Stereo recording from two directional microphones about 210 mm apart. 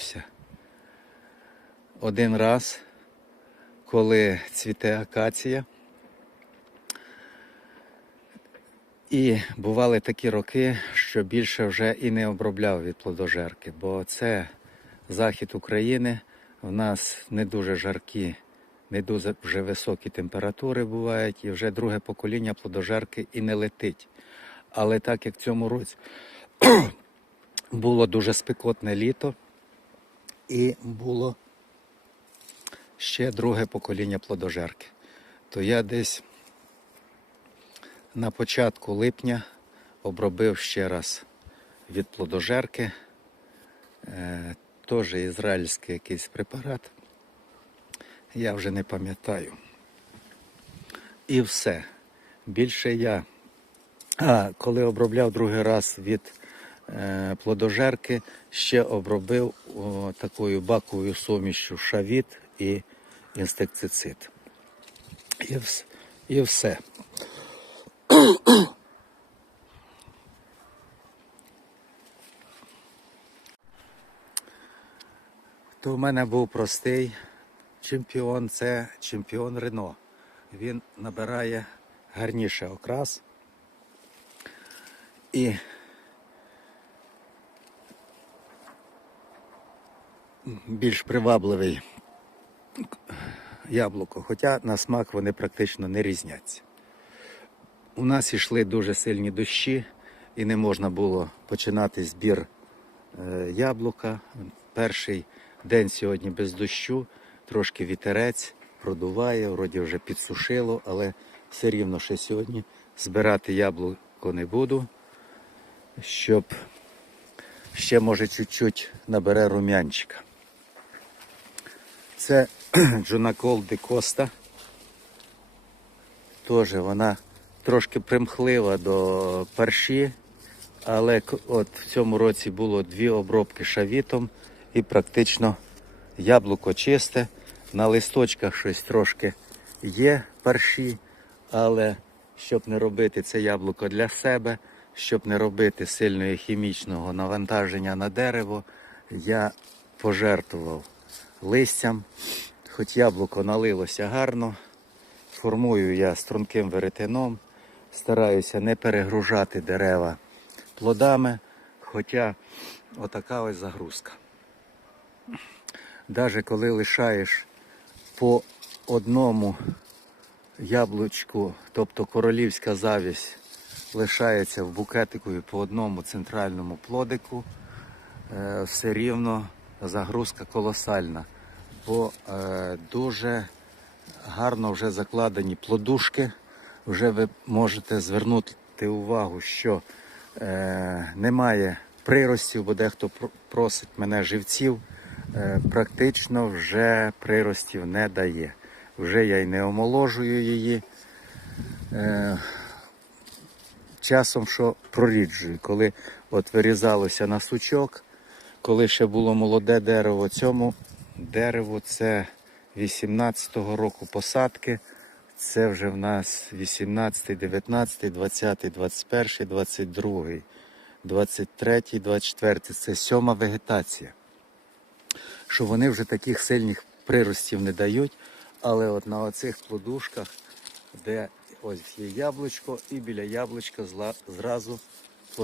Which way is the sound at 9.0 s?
Centre (ahead or behind).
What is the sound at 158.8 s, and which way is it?
Speech, 5° right (ahead or behind).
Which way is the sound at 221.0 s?
25° right (ahead or behind).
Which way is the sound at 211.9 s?
Centre (ahead or behind).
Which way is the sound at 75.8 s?
10° right (ahead or behind).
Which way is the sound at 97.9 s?
5° right (ahead or behind).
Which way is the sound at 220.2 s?
10° right (ahead or behind).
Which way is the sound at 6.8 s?
Centre (ahead or behind).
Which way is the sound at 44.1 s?
5° left (ahead or behind).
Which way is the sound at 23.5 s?
5° left (ahead or behind).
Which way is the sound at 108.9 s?
15° right (ahead or behind).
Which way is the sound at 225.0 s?
25° right (ahead or behind).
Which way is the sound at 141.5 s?
25° right (ahead or behind).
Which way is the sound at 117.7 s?
Centre (ahead or behind).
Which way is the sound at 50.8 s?
5° right (ahead or behind).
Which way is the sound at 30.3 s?
15° right (ahead or behind).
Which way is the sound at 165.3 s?
5° right (ahead or behind).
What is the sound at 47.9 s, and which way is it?
Speech, centre (ahead or behind).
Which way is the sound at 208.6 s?
25° right (ahead or behind).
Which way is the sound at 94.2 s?
15° right (ahead or behind).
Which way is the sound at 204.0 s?
15° right (ahead or behind).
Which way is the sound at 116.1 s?
30° left (ahead or behind).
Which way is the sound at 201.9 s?
15° right (ahead or behind).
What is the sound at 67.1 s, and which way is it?
Throat clearing, 20° right (ahead or behind).